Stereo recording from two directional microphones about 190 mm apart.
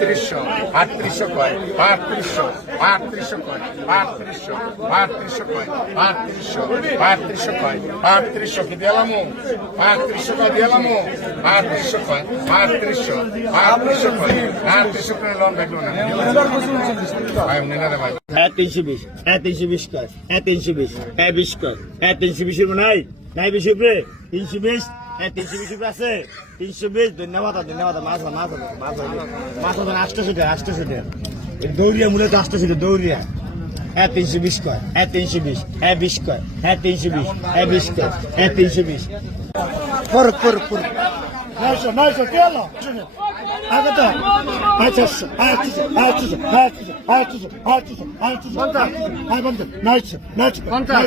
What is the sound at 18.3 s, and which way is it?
A man's voice, 30° right (ahead or behind).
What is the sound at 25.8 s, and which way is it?
A man's voice, 40° right (ahead or behind).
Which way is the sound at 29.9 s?
45° right (ahead or behind).